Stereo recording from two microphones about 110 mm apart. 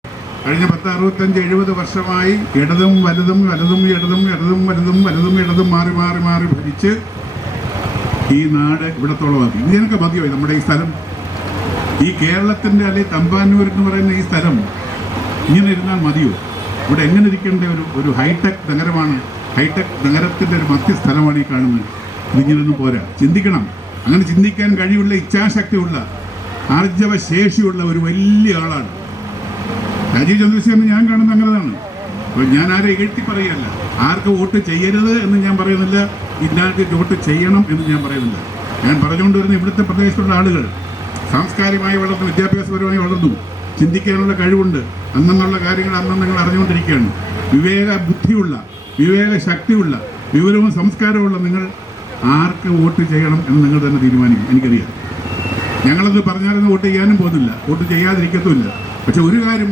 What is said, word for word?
കഴിഞ്ഞ പത്ത് അറുപത്തഞ്ച് എഴുപത് വർഷമായി ഇടതും വലുതും വലുതും ഇടതും ഇടതും വലുതും വലുതും ഇടതും മാറി മാറി മാറി ഭരിച്ച് ഈ നാട് ഇവിടത്തോളമാക്കി. ഇതിനൊക്കെ മതിയോ നമ്മുടെ ഈ സ്ഥലം? ഈ കേരളത്തിൻ്റെ അല്ലെങ്കിൽ തമ്പാനൂർ എന്ന് പറയുന്ന ഈ സ്ഥലം ഇങ്ങനെ ഇരുന്നാൽ മതിയോ? ഇവിടെ എങ്ങനെ ഇരിക്കേണ്ട ഒരു ഒരു ഹൈടെക് നഗരമാണ്, ഹൈടെക് നഗരത്തിൻ്റെ ഒരു മധ്യസ്ഥലമാണ് ഈ കാണുന്നത്. ഇതിങ്ങനൊന്നും പോരാ, ചിന്തിക്കണം. അങ്ങനെ ചിന്തിക്കാൻ കഴിവുള്ള, ഇച്ഛാശക്തിയുള്ള, ആർജവശേഷിയുള്ള ഒരു വലിയ ആളാണ് രാജീവ് ചന്ദ്രശേഖരൻ. ഞാൻ കാണുന്നത് അങ്ങനെതാണ്. അപ്പോൾ ഞാൻ ആരെ എഴുത്തി പറയല്ല, ആർക്ക് വോട്ട് ചെയ്യരുത് എന്ന് ഞാൻ പറയുന്നില്ല, ഇന്നാൾക്ക് വോട്ട് ചെയ്യണം എന്ന് ഞാൻ പറയുന്നില്ല. ഞാൻ പറഞ്ഞുകൊണ്ട് വരുന്ന ഇവിടുത്തെ പ്രദേശത്തുള്ള ആളുകൾ സാംസ്കാരികമായി വളർന്നു, വിദ്യാഭ്യാസപരമായി വളർന്നു, ചിന്തിക്കാനുള്ള കഴിവുണ്ട്, അന്നെന്നുള്ള കാര്യങ്ങൾ അന്ന് നിങ്ങൾ അറിഞ്ഞുകൊണ്ടിരിക്കുകയാണ്. വിവേക ബുദ്ധിയുള്ള, വിവേക ശക്തിയുള്ള, വിവരവും സംസ്കാരമുള്ള നിങ്ങൾ ആർക്ക് വോട്ട് ചെയ്യണം എന്ന് നിങ്ങൾ തന്നെ തീരുമാനിക്കും. എനിക്കറിയാം, ഞങ്ങളത് പറഞ്ഞാലൊന്നും വോട്ട് ചെയ്യാനും പോകുന്നില്ല, വോട്ട് ചെയ്യാതിരിക്കത്തുമില്ല. പക്ഷെ ഒരു കാര്യം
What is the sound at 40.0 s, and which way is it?
A man's voice, 20° left (ahead or behind).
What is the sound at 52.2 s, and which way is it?
A man's voice, 20° left (ahead or behind).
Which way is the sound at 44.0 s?
30° left (ahead or behind).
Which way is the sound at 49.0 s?
30° left (ahead or behind).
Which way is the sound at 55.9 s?
20° left (ahead or behind).